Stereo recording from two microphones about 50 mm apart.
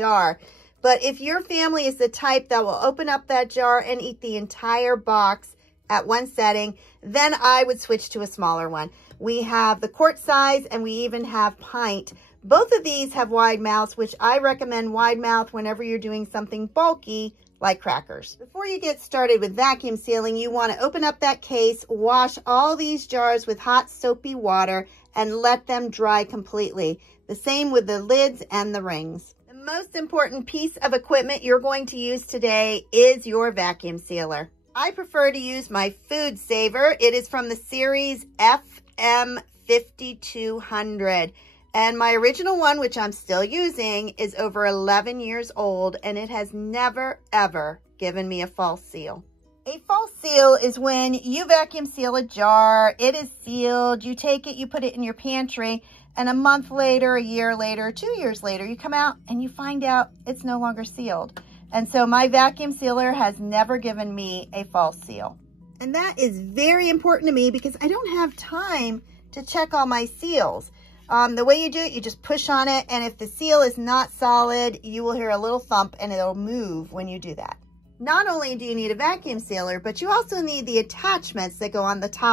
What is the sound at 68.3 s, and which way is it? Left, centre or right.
Speech, left.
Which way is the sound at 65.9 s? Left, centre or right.
Left.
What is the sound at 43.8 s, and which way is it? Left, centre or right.
Speech, left.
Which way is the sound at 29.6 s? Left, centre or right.
Left.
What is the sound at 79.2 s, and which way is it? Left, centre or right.
Speech, left.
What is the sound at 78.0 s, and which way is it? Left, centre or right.
A woman's voice, left.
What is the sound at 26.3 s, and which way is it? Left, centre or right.
Speech, right.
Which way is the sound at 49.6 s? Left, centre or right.
Left.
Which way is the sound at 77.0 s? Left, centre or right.
Left.